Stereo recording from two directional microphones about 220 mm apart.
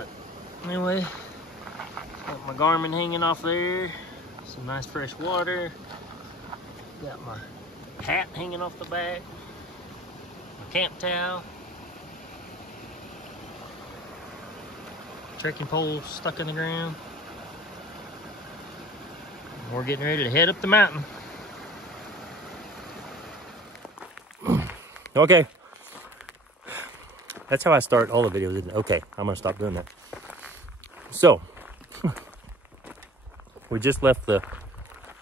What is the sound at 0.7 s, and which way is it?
Speech, 10° left (ahead or behind).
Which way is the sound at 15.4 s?
50° left (ahead or behind).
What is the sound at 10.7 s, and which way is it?
Speech, 5° left (ahead or behind).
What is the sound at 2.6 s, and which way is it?
Speech, 15° left (ahead or behind).